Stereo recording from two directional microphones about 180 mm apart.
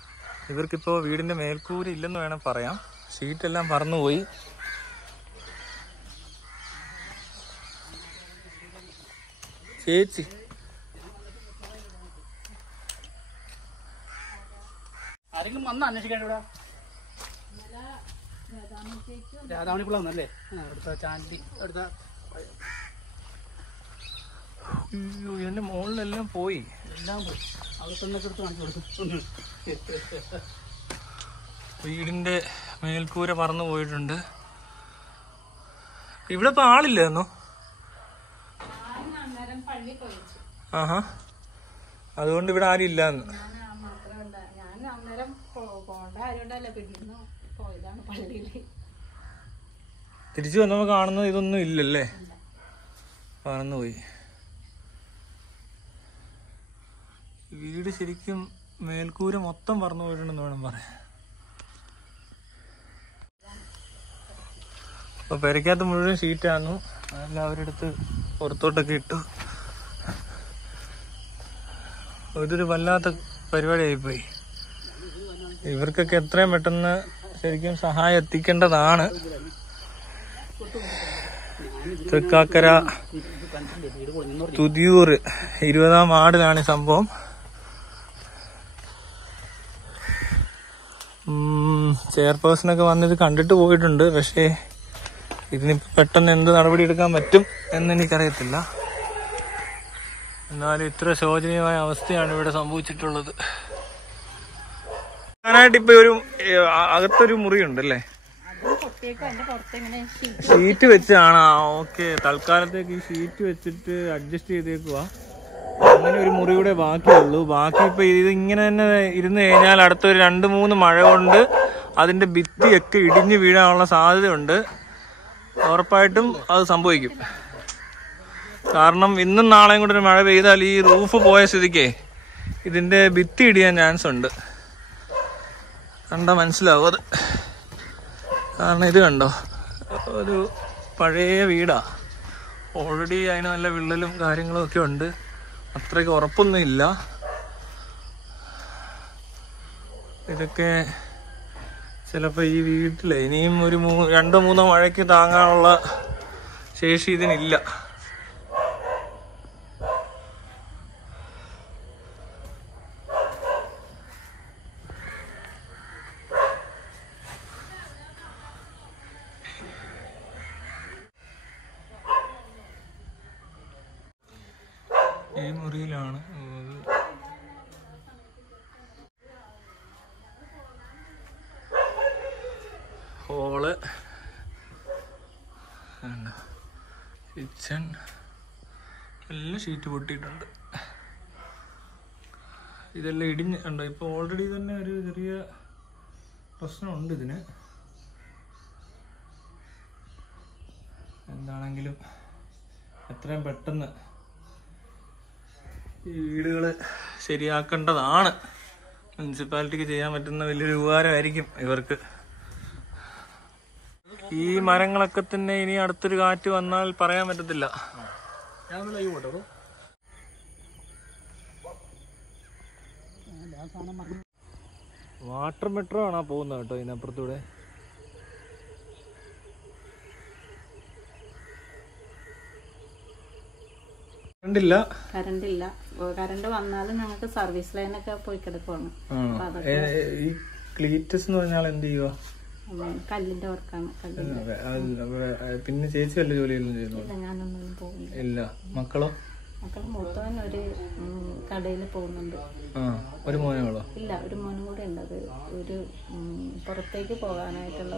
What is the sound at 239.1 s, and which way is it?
Speech, 15° left (ahead or behind).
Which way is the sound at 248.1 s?
10° left (ahead or behind).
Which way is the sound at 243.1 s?
5° right (ahead or behind).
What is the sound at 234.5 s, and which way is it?
Speech, centre (ahead or behind).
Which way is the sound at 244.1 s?
15° left (ahead or behind).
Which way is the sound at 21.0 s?
20° left (ahead or behind).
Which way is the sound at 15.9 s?
20° right (ahead or behind).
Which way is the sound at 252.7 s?
5° left (ahead or behind).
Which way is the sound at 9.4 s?
25° right (ahead or behind).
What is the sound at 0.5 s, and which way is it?
Speech, 15° right (ahead or behind).